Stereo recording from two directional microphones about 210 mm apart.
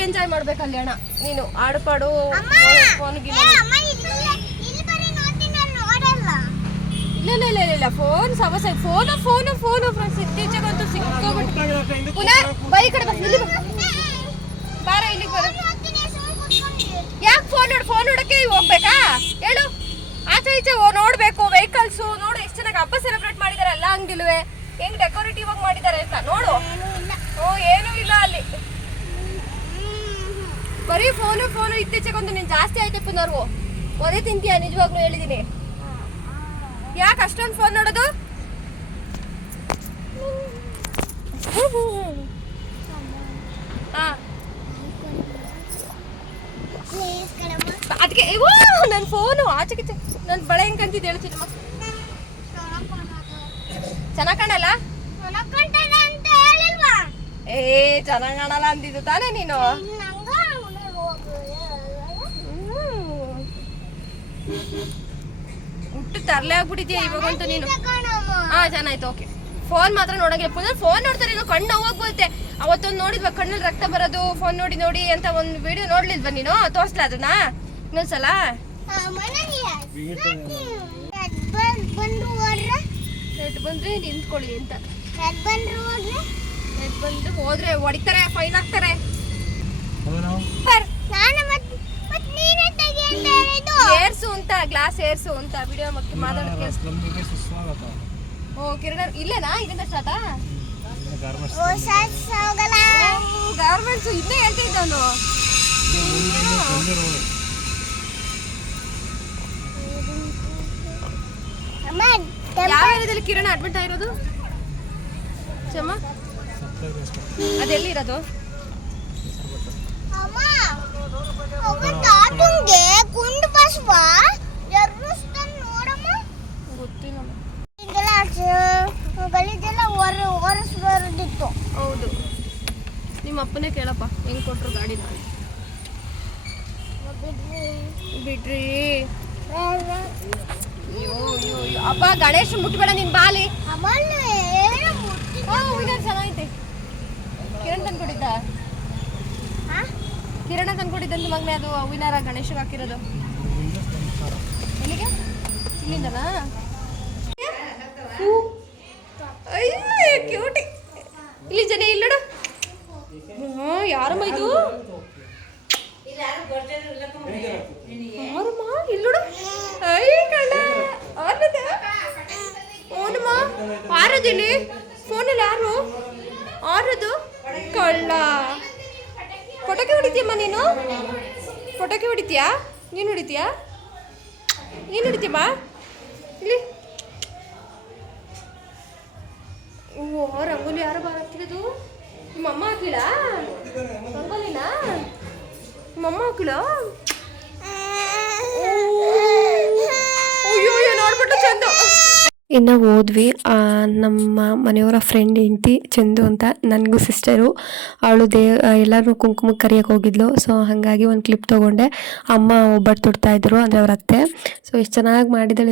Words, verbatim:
enjoy ಮಾಡ್ಬೇಕು ಅಲ್ಲಿ ಅಣ್ಣ ನೀನು ಆಡ್ಪಾಡು ಫೋನ್ ಇಲ್ಲ ಇಲ್ಲ ಇಲ್ಲ ಫೋನ್ ಸಮಸ್ಯೆ ಫೋನು ಫೋನು ಫೋನು ಫ್ರೆಂಡ್ಸ್ ಇತ್ತೀಚೆಗಂತೂ ಸಿಕ್ಕೋಬಿಟ್ಟು ಪುನಃ ಬೈ ಕಡೆ ಬಾರ ಇಲ್ಲಿಗೆ ಬರ ಯಾಕೆ ಫೋನ್ ನೋಡ್ ಫೋನ್ ನೋಡಕ್ಕೆ ಹೋಗ್ಬೇಕಾ ಹೇಳು ಆಚೆ ಈಚೆ ನೋಡ್ಬೇಕು ವೆಹಿಕಲ್ಸು ನೋಡು ಎಷ್ಟು ಚೆನ್ನಾಗಿ ಹಬ್ಬ ಸೆಲೆಬ್ರೇಟ್ ಮಾಡಿದಾರೆ ಎಲ್ಲ ಅಂಗಡಿಲುವೆ ಹೆಂಗ್ ಡೆಕೋರೇಟಿವ್ ಆಗಿ ಮಾಡಿದ್ದಾರೆ ಅಂತ ನೋಡು ಓ ಏನೂ ಇಲ್ಲ ಅಲ್ಲಿ ಬರೀ ಫೋನು ಫೋನು ಇತ್ತೀಚೆಗೊಂದು ನೀನು ಜಾಸ್ತಿ ಆಯ್ತಪ್ಪ ನಾವು ಒದೆ ತಿಂತೀಯ ನಿಜವಾಗ್ಲೂ ಹೇಳಿದೀನಿ ಯಾಕೆ ಅಷ್ಟೊಂದು ಫೋನ್ ನೋಡೋದು ಅದಕ್ಕೆ ನನ್ನ ಫೋನು ಆಚೆ ಕಿಚ್ಚೆ ನನ್ನ ಬಳೆ ಹೆಂಗೆ ಕಂತಿದ್ದು ಹೇಳ್ತೀನಿ ಚೆನ್ನಾಗಿ ಕಾಣಲ್ಲ ಏ ಚೆನ್ನಾಗಿ ಕಾಣಲ್ಲ ಅಂತಿದ್ದು ತಾನೇ ನೀನು ಹುಟ್ಟು ತರಲೆ ಆಗ್ಬಿಟ್ಟಿದ್ಯಾ ಇವಾಗಂತೂ ನೀನು ಹಾ ಚೆನ್ನಾಯ್ತು ಓಕೆ ಫೋನ್ ಮಾತ್ರ ನೋಡಂಗಿಲ್ಲ ಪುನಃ ಫೋನ್ ನೋಡ್ತಾರೆ ಇನ್ನು ಕಣ್ಣು ನೋವಾಗಿ ಬರುತ್ತೆ ಅವತ್ತೊಂದು ನೋಡಿದ್ವಾ ಕಣ್ಣಲ್ಲಿ ರಕ್ತ ಬರೋದು ಫೋನ್ ನೋಡಿ ನೋಡಿ ಅಂತ ಒಂದು ವಿಡಿಯೋ ನೋಡ್ಲಿಲ್ವಾ ನೀನು ತೋರಿಸ್ಲಾ ಅದನ್ನ ಇನ್ನೊಂದ್ಸಲ ನೆಟ್ ಬಂದ್ರೆ ನಿಂತ್ಕೊಳ್ಳಿ ಅಂತ ನೆಟ್ ಬಂದು ಹೋದ್ರೆ ಹೊಡಿತಾರೆ ಫೈನ್ ಹಾಕ್ತಾರೆ ಏರ್ಸು ಅಂತ ಗ್ಲಾಸ್ ಏರ್ಸು ಅಂತ ವಿಡಿಯೋ ಮಕ್ಕಳು ಮಾತಾಡೋಕೆ ಓ ಕಿರಣ್ ಇಲ್ಲೇನಾ ಇದನ್ನ ಸ್ಟಾರ್ಟಾ ಗಾರ್ಮೆಂಟ್ಸ್ ಇನ್ನೇ ಹೇಳ್ತಿದ್ದವನು ಯಾವ ಏರಿಯಾದಲ್ಲಿ ಕಿರಣ್ ಅಡ್ಮಿಟ್ ಆಗಿರೋದು ಚಮ್ಮ ಅದೆಲ್ಲಿರೋದು ಹೌದು ನಿಮ್ಮ ಅಪ್ಪನೇ ಕೇಳಪ್ಪ ಹೆಂಗ್ ಕೊಟ್ರು ಗಾಡಿ ಬಿಡ್ರಿ ಅಪ್ಪ ಗಣೇಶ್ ಮುಟ್ಬೇಡ ನಿನ್ ಬಾಲಿ ಚೆನ್ನಾಗೈತೆ ಕಿರಣ್ ತಂದ್ಕೊಟ್ಟಿದ್ದ ಕಿರಣ ತಂದ್ಕೊಟ್ಟಿದ್ದಂತ ಮಗನೇ ಅದು ಹೂವಿನಾರ ಗಣೇಶಗೆ ಹಾಕಿರೋದು ಎಲ್ಲಿಗೆ ಇಲ್ಲಿಂದನಾ ಅಯ್ಯೋ ಕ್ಯೂಟಿ ಇಲ್ಲಿ ಜನ ಇಲ್ಲಡ ಹ್ಞೂ ಯಾರಮ್ಮ ಇದು ಯಾರಮ್ಮ ಇಲ್ಲಡ ಅಯ್ಯ ಕಣ್ಣ ಆರದ ಓನಮ್ಮ ಆರದಿಲ್ಲಿ ಫೋನಲ್ಲಿ ಯಾರು ಆರದು ಕಳ್ಳ ಪಟಾಕಿ ಹೊಡಿತೀಯಮ್ಮ ನೀನು ಪಟಾಕಿ ಹೊಡಿತೀಯಾ ನೀನು ಹೊಡಿತೀಯಾ ನೀನು ಹೊಡಿತೀಯಮ್ಮ ಇಲ್ಲಿ ಓ ರಂಗೋಲಿ ಯಾರು ಬಾರ ಹಾಕಿರೋದು ನಿಮ್ಮ ಅಮ್ಮ ಹಾಕಿಲ್ಲ ರಂಗೋಲಿನಾ ನಿಮ್ಮ ಅಮ್ಮ ಹಾಕಿಲ್ಲ ಅಯ್ಯೋ ನೋಡ್ಬಿಟ್ಟು ಚಂದ ಇನ್ನು ಹೋದ್ವಿ ನಮ್ಮ ಮನೆಯವರ ಫ್ರೆಂಡ್ ಹೆಂಡತಿ ಚಂದು ಅಂತ ನನಗೂ ಸಿಸ್ಟರು ಅವಳು ದೇ ಎಲ್ಲರೂ ಕುಂಕುಮಕ್ಕೆ ಕರಿಯೋಕೆ ಹೋಗಿದ್ಲು ಸೊ ಹಾಗಾಗಿ ಒಂದು ಕ್ಲಿಪ್ ತೊಗೊಂಡೆ ಅಮ್ಮ ಒಬ್ಬಟ್ಟು ತೊಡ್ತಾಯಿದ್ರು ಅಂದರೆ ಅವ್ರ ಅತ್ತೆ ಸೊ ಎಷ್ಟು ಚೆನ್ನಾಗಿ ಮಾಡಿದ್ದಾಳೆ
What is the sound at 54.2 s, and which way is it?
A woman's voice, 10° right (ahead or behind).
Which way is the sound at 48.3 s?
30° left (ahead or behind).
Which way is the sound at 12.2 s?
Centre (ahead or behind).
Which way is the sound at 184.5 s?
5° left (ahead or behind).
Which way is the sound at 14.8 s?
Centre (ahead or behind).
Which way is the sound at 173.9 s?
Centre (ahead or behind).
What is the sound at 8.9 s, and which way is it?
Speech, centre (ahead or behind).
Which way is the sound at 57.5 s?
5° left (ahead or behind).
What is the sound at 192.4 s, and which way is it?
A woman's voice, 20° right (ahead or behind).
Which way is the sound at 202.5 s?
50° right (ahead or behind).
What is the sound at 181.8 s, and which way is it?
A woman's voice, 5° right (ahead or behind).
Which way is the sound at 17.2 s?
Centre (ahead or behind).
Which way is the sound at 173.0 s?
5° right (ahead or behind).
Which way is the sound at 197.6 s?
10° left (ahead or behind).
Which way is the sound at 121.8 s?
55° right (ahead or behind).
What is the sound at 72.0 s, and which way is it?
Speech, centre (ahead or behind).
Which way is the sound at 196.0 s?
Centre (ahead or behind).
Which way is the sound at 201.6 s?
10° left (ahead or behind).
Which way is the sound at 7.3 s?
20° left (ahead or behind).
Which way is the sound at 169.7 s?
10° right (ahead or behind).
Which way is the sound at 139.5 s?
10° right (ahead or behind).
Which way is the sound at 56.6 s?
55° right (ahead or behind).